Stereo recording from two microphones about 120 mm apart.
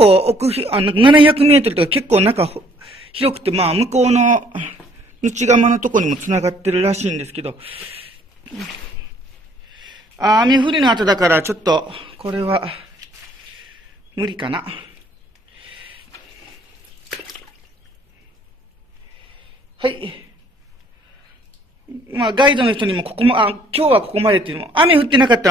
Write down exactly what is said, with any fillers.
構奥、あの、ななひゃくメートルとか結構中広くて、まあ、向こうの内釜のとこにも繋がってるらしいんですけど、あ、雨降りの後だからちょっと、これは、無理かな。はい。まあ、ガイドの人にもここも、あ、今日はここまでっていうのも、雨降ってなかったら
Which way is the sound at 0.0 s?
55° right (ahead or behind).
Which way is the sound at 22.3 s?
40° right (ahead or behind).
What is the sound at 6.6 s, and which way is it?
Speech, 65° right (ahead or behind).